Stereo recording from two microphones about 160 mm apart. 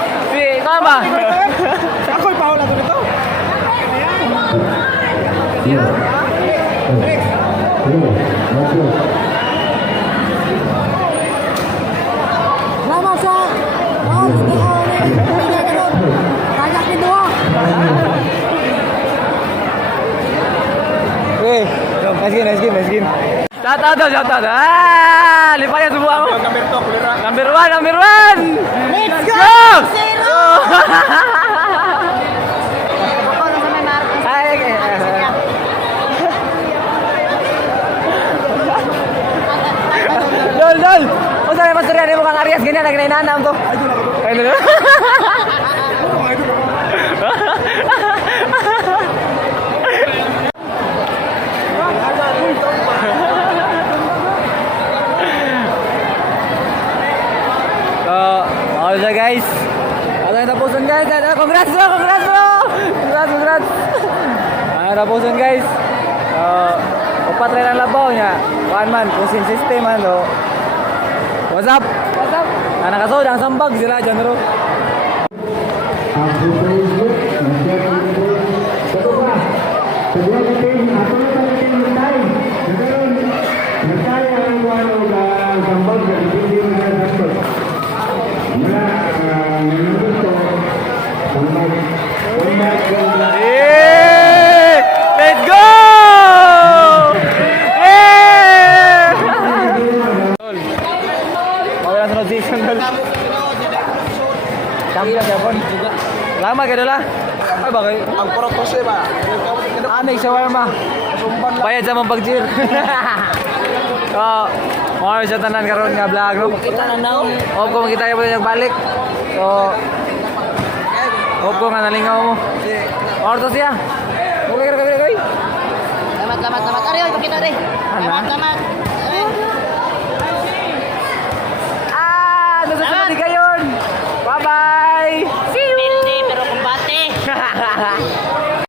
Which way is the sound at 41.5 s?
15° right (ahead or behind).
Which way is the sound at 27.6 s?
5° right (ahead or behind).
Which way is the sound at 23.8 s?
5° right (ahead or behind).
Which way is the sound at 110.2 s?
20° left (ahead or behind).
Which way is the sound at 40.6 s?
25° right (ahead or behind).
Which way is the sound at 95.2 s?
Centre (ahead or behind).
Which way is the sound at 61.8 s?
30° right (ahead or behind).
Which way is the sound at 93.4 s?
Centre (ahead or behind).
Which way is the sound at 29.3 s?
Centre (ahead or behind).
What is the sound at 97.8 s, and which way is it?
Bleat, centre (ahead or behind).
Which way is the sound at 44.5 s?
20° right (ahead or behind).